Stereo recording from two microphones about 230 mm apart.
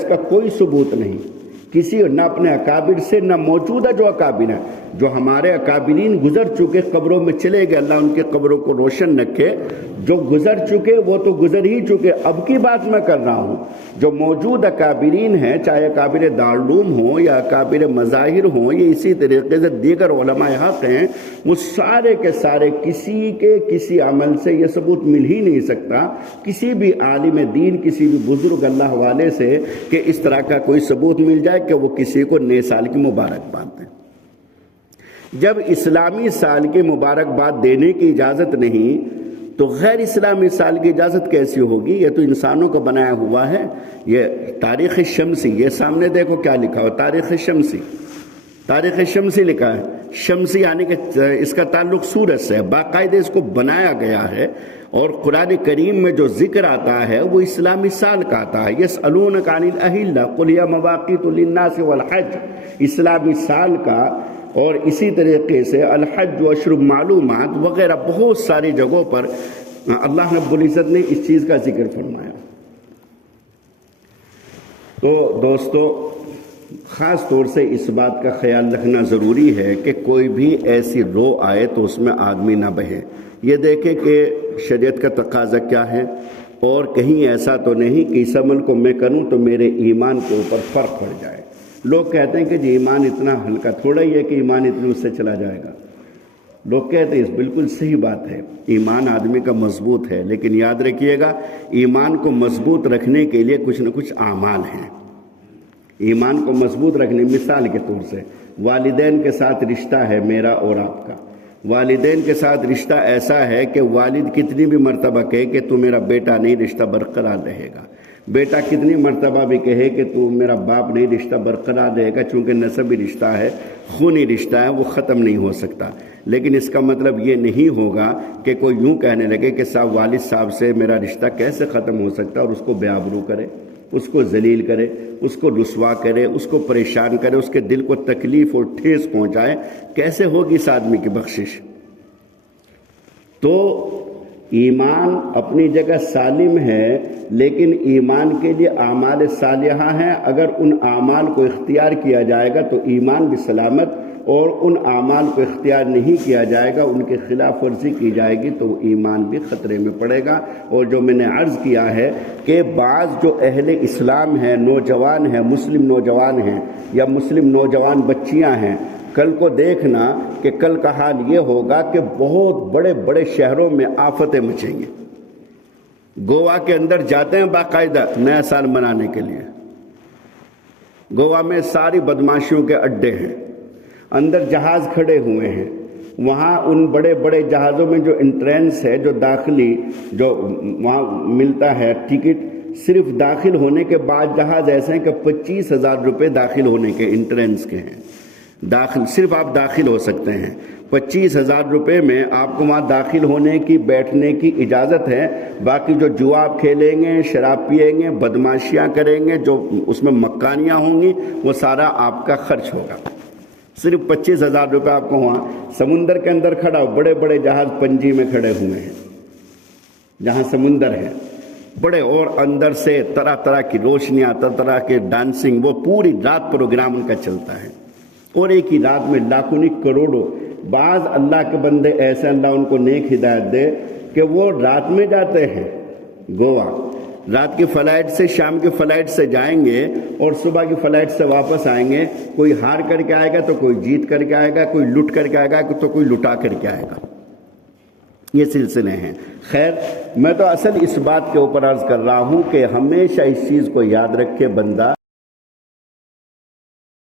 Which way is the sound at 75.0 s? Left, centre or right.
Right.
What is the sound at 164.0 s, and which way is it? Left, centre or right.
A man's voice, right.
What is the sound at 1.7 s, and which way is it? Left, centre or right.
A man's voice, right.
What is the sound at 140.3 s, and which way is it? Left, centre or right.
A man's voice, right.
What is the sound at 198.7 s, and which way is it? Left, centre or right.
A man's voice, right.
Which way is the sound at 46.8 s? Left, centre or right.
Right.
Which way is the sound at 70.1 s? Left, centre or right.
Right.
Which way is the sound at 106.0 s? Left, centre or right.
Right.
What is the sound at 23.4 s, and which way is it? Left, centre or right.
A man's voice, right.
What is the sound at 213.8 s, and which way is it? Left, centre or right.
A man's voice, right.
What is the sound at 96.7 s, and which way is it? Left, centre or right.
A man's voice, right.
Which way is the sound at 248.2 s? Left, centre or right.
Right.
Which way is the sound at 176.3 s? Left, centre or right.
Right.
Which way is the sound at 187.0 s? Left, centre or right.
Right.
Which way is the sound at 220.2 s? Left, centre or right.
Right.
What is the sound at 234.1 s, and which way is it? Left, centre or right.
A man's voice, right.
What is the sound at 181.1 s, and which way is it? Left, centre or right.
A man's voice, right.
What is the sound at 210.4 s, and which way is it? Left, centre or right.
A man's voice, right.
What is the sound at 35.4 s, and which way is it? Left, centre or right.
A man's voice, right.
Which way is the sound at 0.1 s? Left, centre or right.
Right.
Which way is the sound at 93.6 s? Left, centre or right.
Right.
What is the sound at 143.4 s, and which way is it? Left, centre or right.
A man's voice, right.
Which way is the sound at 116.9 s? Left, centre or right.
Right.